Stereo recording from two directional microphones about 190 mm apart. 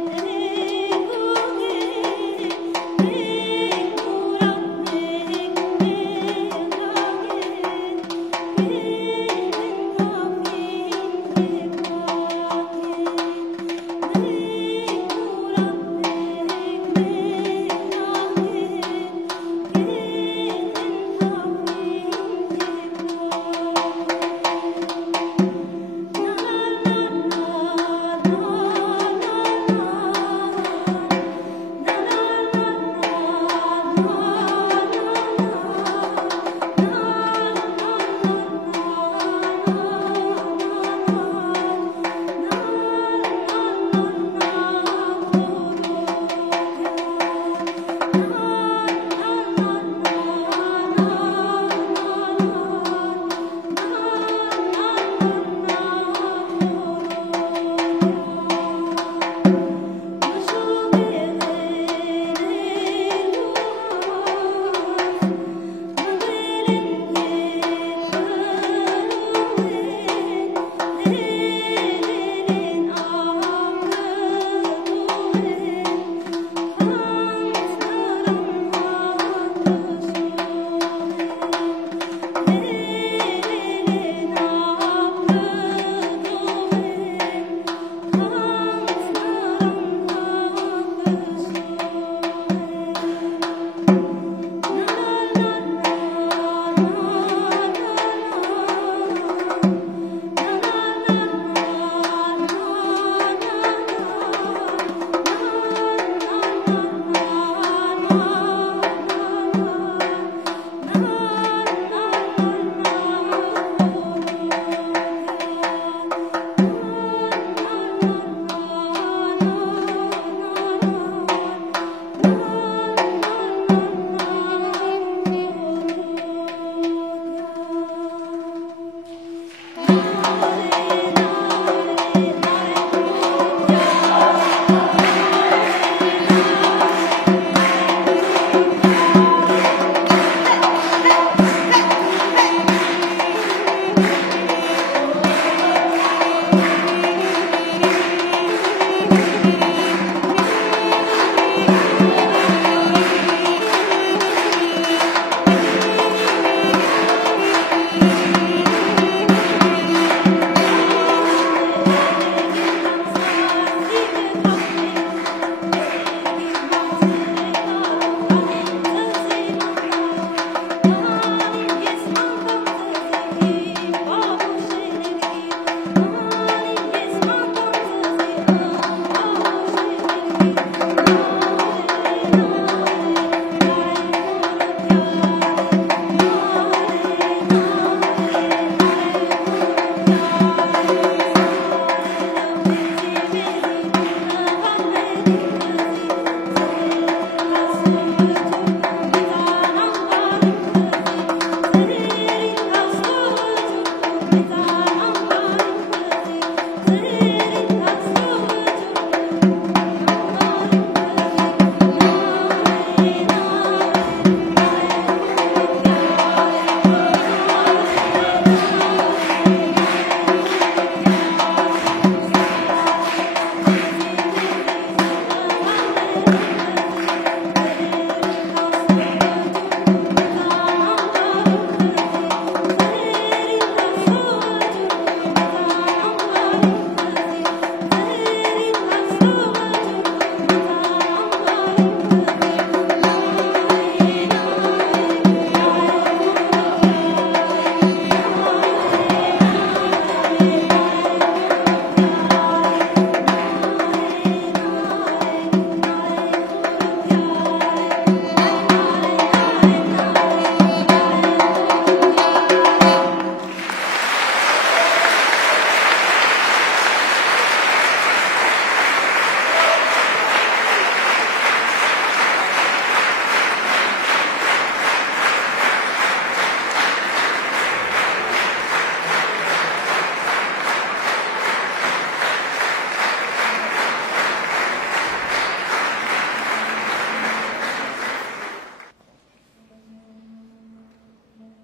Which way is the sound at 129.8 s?
15° right (ahead or behind).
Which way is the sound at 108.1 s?
40° left (ahead or behind).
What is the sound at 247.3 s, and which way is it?
Music, 15° right (ahead or behind).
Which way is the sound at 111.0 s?
40° left (ahead or behind).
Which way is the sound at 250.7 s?
15° right (ahead or behind).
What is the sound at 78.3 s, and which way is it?
Music, 15° right (ahead or behind).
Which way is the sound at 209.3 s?
15° right (ahead or behind).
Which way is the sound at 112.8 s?
15° right (ahead or behind).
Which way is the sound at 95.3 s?
15° right (ahead or behind).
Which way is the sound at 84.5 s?
45° left (ahead or behind).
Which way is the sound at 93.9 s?
15° right (ahead or behind).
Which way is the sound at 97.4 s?
15° right (ahead or behind).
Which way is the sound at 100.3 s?
15° right (ahead or behind).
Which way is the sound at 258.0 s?
20° right (ahead or behind).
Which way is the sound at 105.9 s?
15° right (ahead or behind).